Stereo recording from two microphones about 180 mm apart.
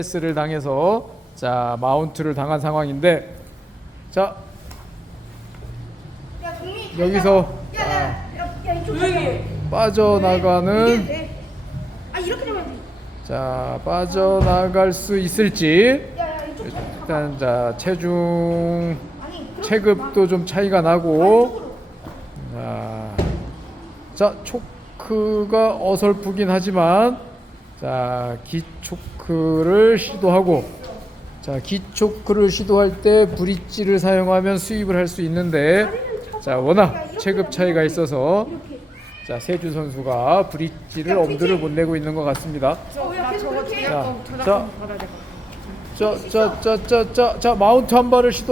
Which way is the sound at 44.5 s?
10° right (ahead or behind).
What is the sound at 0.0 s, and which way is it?
Speech, 5° right (ahead or behind).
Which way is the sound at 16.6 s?
10° right (ahead or behind).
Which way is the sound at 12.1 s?
65° left (ahead or behind).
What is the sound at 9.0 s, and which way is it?
Speech, centre (ahead or behind).